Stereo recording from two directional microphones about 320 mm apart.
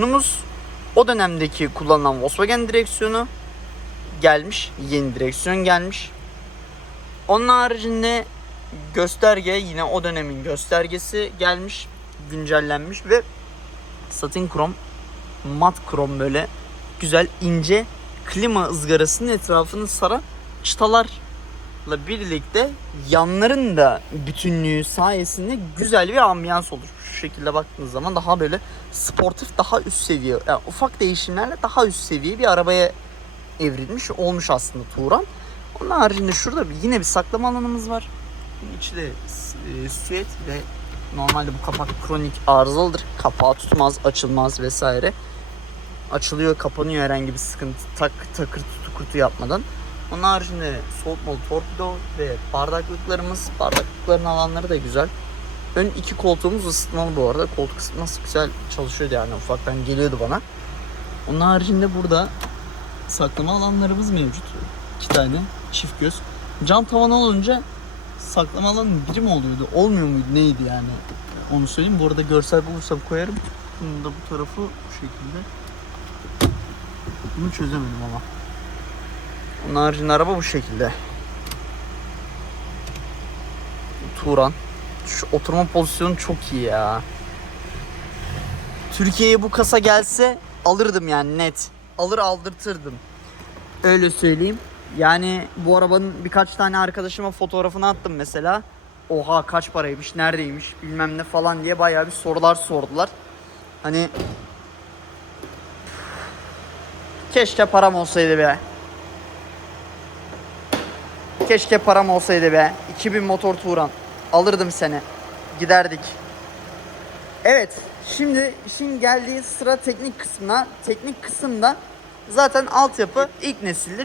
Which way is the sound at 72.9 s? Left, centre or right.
Centre.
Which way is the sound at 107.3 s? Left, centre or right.
Centre.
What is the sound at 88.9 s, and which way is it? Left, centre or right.
Speech, centre.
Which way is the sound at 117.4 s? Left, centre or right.
Centre.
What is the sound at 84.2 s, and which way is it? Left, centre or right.
Speech, centre.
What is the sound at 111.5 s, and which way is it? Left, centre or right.
Speech, centre.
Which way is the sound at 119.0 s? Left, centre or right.
Centre.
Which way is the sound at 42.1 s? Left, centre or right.
Centre.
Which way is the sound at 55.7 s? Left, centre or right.
Centre.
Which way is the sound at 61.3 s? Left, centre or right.
Centre.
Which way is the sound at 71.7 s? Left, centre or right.
Centre.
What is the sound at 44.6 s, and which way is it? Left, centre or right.
Speech, centre.